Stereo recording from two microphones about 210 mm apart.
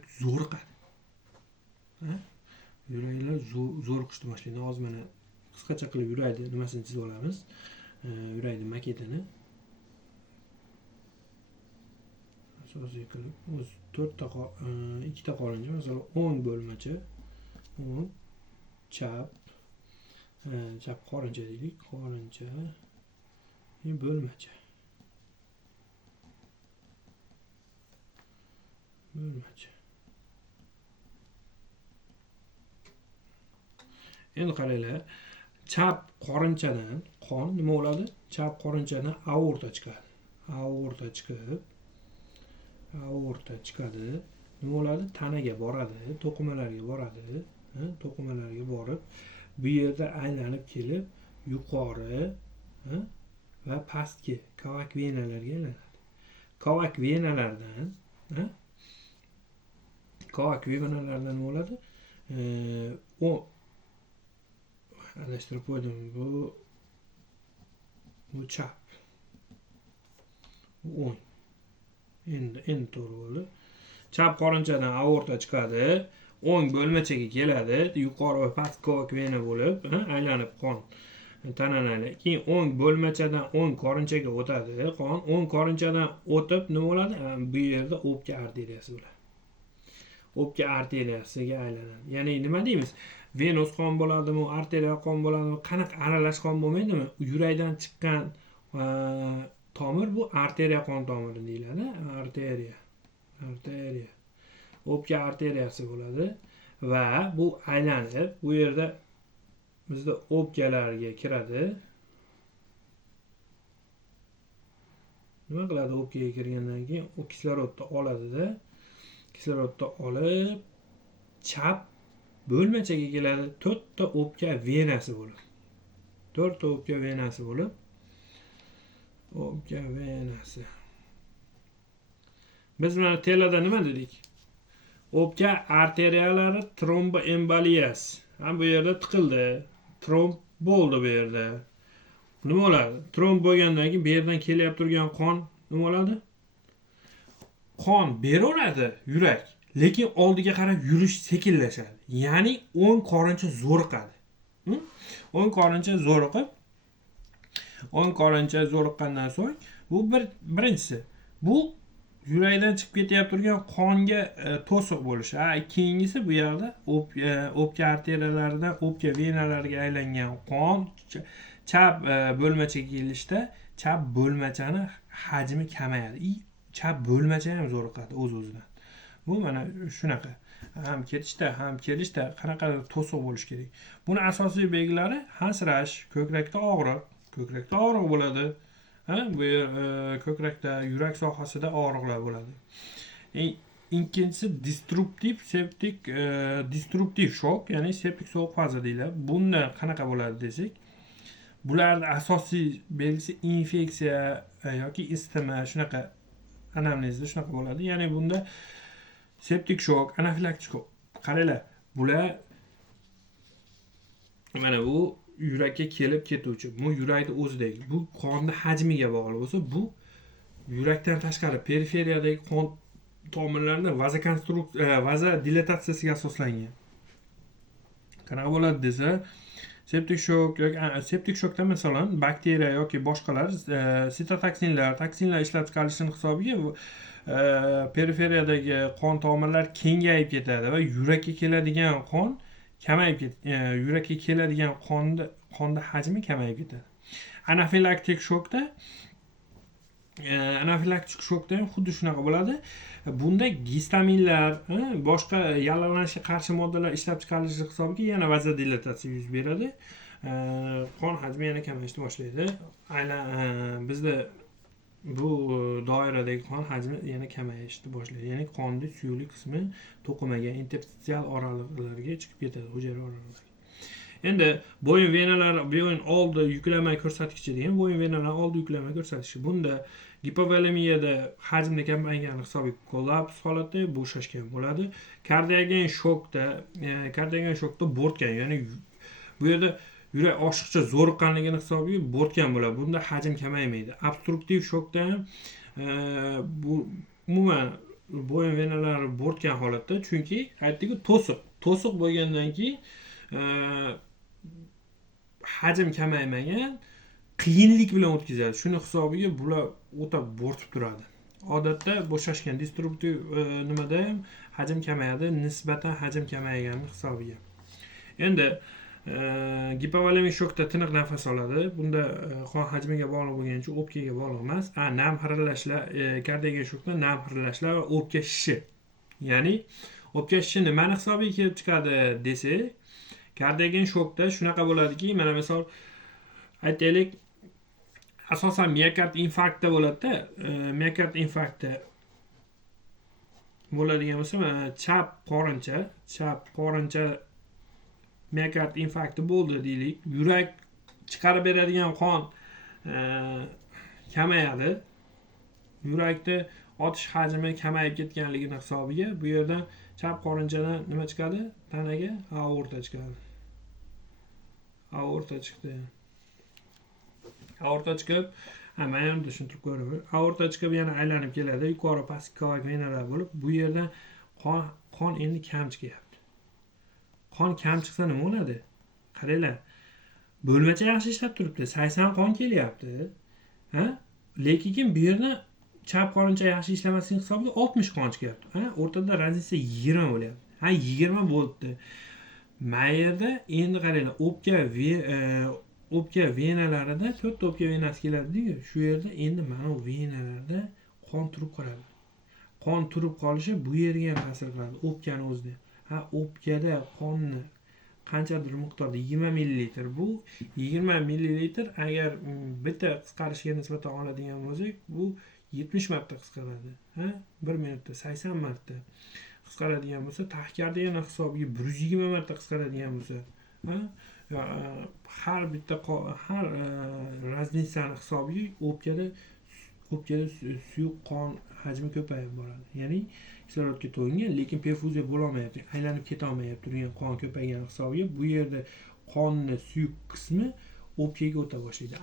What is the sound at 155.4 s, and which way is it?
Speech, 55° right (ahead or behind).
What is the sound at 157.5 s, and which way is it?
Speech, 55° right (ahead or behind).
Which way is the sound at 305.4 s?
50° right (ahead or behind).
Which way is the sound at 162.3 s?
55° right (ahead or behind).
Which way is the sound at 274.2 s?
55° right (ahead or behind).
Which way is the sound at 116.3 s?
50° right (ahead or behind).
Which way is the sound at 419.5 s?
50° right (ahead or behind).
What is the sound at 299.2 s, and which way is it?
Speech, 50° right (ahead or behind).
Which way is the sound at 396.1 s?
50° right (ahead or behind).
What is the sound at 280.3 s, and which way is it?
Speech, 50° right (ahead or behind).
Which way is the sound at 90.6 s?
45° right (ahead or behind).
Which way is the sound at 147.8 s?
55° right (ahead or behind).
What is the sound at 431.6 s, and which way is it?
Speech, 45° right (ahead or behind).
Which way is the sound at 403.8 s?
50° right (ahead or behind).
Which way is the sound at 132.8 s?
55° right (ahead or behind).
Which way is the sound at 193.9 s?
60° right (ahead or behind).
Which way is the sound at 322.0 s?
45° right (ahead or behind).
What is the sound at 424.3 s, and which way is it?
Speech, 50° right (ahead or behind).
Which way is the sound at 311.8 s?
55° right (ahead or behind).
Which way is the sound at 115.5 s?
50° right (ahead or behind).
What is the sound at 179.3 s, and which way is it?
Speech, 55° right (ahead or behind).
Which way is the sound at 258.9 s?
35° left (ahead or behind).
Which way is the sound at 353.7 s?
50° right (ahead or behind).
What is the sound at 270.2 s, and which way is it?
Speech, 55° right (ahead or behind).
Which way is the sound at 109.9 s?
45° right (ahead or behind).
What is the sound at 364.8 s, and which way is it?
Speech, 50° right (ahead or behind).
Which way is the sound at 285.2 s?
50° right (ahead or behind).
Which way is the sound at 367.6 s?
55° right (ahead or behind).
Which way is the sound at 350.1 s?
50° right (ahead or behind).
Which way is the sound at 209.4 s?
55° right (ahead or behind).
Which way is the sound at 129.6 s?
55° right (ahead or behind).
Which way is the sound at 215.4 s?
50° right (ahead or behind).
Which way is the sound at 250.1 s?
55° right (ahead or behind).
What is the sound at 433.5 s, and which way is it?
Speech, 45° right (ahead or behind).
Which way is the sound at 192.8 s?
60° right (ahead or behind).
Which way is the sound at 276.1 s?
35° right (ahead or behind).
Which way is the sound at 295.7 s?
50° right (ahead or behind).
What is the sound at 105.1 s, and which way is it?
Speech, 45° right (ahead or behind).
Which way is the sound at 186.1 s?
55° right (ahead or behind).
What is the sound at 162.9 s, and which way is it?
Speech, 55° right (ahead or behind).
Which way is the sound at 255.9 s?
55° right (ahead or behind).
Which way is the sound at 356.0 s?
50° right (ahead or behind).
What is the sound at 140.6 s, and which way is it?
Speech, 50° right (ahead or behind).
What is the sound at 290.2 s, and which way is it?
Speech, 50° right (ahead or behind).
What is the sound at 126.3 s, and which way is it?
Speech, 50° right (ahead or behind).